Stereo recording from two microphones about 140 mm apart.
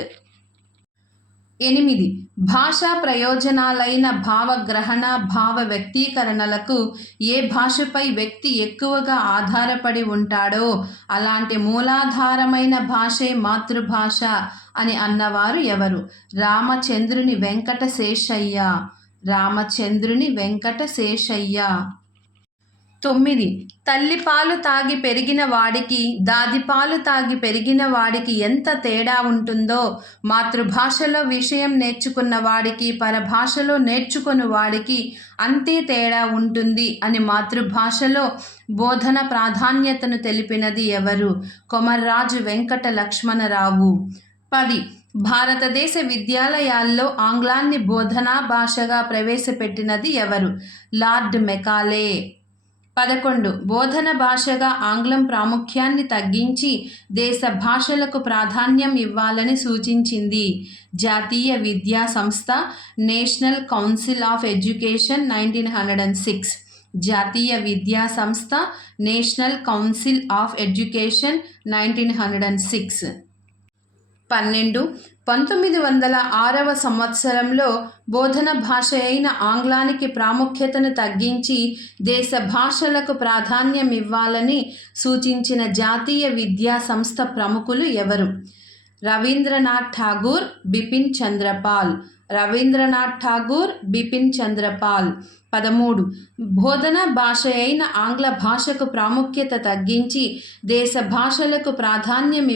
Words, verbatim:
ఎనిమిది. భాషా ప్రయోజనాలైన భావగ్రహణ, భావ వ్యక్తీకరణలకు ఏ భాషపై వ్యక్తి ఎక్కువగా ఆధారపడి ఉంటాడో అలాంటి మూలాధారమైన భాషే మాతృభాష అని అన్నవారు ఎవరు? రామచంద్రుని వెంకటశేషయ్య. రామచంద్రుని వెంకటశేషయ్య. తొమ్మిది. తల్లిపాలు తాగి పెరిగిన వాడికి దాదిపాలు తాగి పెరిగిన వాడికి ఎంత తేడా ఉంటుందో మాతృభాషలో విషయం నేర్చుకున్న వాడికి పరభాషలో నేర్చుకుని వాడికి అంతే తేడా ఉంటుంది అని మాతృభాషలో బోధన ప్రాధాన్యతను తెలిపినది ఎవరు? కొమర్రాజు వెంకట లక్ష్మణరావు. పది. భారతదేశ విద్యాలయాల్లో ఆంగ్లాన్ని బోధనా భాషగా ప్రవేశపెట్టినది ఎవరు? Lord Macaulay. పదకొండు. బోధన భాషగా ఆంగ్లం ప్రాముఖ్యాన్ని తగ్గించి దేశ భాషలకు ప్రాధాన్యం ఇవ్వాలని సూచించింది. జాతీయ విద్యా సంస్థ, national council of education, nineteen hundred six. జాతీయ విద్యా సంస్థ, national council of education, nineteen hundred six. పన్నెండు. పంతొమ్మిది వందల ఆరవ సంవత్సరంలో బోధన భాష అయిన ఆంగ్లానికి ప్రాముఖ్యతను తగ్గించి దేశ భాషలకు ప్రాధాన్యం ఇవ్వాలని సూచించిన జాతీయ విద్యా సంస్థ ప్రముఖులు ఎవరు? రవీంద్రనాథ్ ఠాగూర్, బిపిన్ చంద్రపాల్. రవీంద్రనాథ్ ఠాగూర్, బిపిన్ చంద్రపాల్. పదమూడు. బోధన భాష అయిన ఆంగ్ల భాషకు ప్రాముఖ్యత తగ్గించి దేశ భాషలకు ప్రాధాన్యం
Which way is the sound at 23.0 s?
15° left (ahead or behind).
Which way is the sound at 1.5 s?
20° left (ahead or behind).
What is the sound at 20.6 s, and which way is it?
A woman's voice, 30° left (ahead or behind).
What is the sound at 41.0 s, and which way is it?
A woman's voice, 25° left (ahead or behind).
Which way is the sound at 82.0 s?
30° left (ahead or behind).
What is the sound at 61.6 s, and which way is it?
A woman's voice, 35° left (ahead or behind).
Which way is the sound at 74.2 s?
15° left (ahead or behind).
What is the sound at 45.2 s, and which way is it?
A woman's voice, 30° left (ahead or behind).